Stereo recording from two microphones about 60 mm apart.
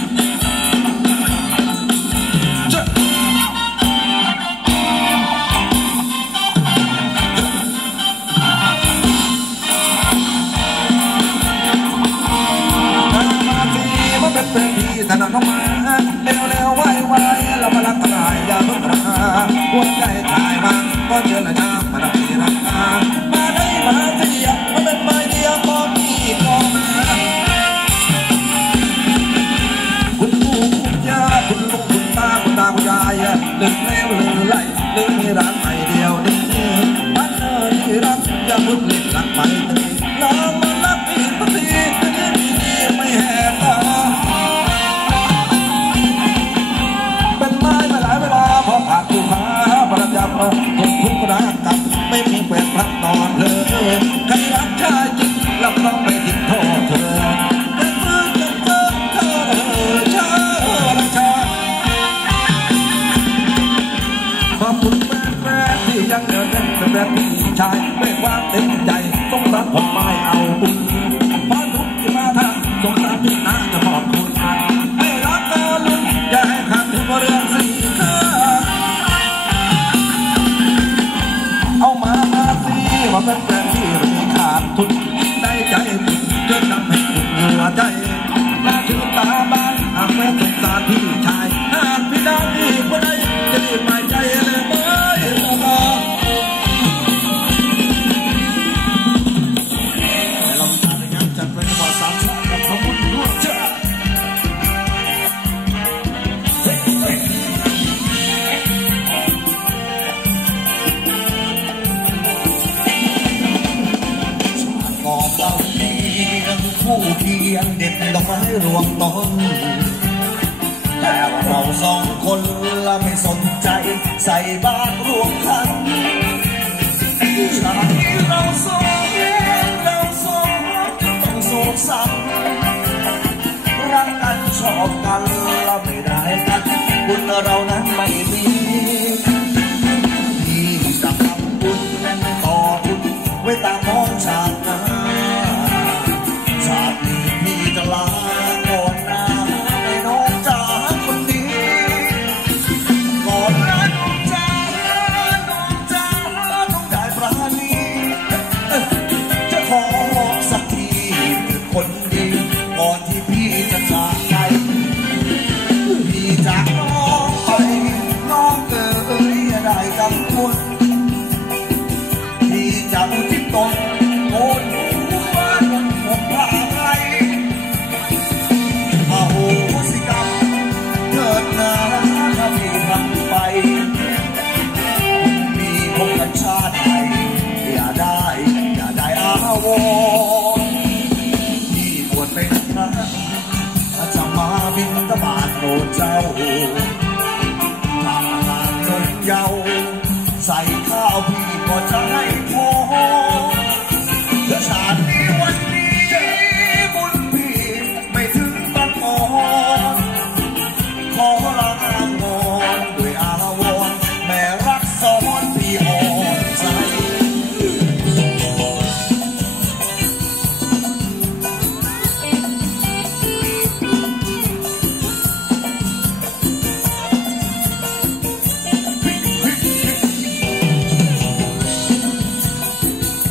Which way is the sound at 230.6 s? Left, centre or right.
Left.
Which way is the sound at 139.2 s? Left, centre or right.
Left.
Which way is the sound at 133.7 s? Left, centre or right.
Left.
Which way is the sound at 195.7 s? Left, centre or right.
Left.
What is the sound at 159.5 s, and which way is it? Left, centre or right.
Music, left.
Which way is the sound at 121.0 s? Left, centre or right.
Left.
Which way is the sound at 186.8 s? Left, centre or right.
Left.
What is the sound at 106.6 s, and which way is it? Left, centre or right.
Music, left.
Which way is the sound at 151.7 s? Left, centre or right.
Left.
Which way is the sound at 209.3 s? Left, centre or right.
Left.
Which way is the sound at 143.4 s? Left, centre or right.
Left.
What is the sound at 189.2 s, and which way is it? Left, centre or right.
Music, left.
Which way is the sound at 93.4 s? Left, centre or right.
Left.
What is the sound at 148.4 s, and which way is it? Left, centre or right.
Music, left.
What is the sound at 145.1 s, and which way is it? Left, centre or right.
Music, left.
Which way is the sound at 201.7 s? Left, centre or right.
Left.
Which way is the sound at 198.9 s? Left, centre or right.
Left.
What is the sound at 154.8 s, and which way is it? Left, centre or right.
Music, left.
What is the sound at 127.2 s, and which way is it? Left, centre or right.
Music, left.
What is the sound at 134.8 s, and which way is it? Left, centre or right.
Music, left.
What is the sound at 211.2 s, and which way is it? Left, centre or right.
Music, left.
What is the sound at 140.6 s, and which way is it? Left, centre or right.
Music, left.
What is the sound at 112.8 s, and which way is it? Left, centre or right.
Music, left.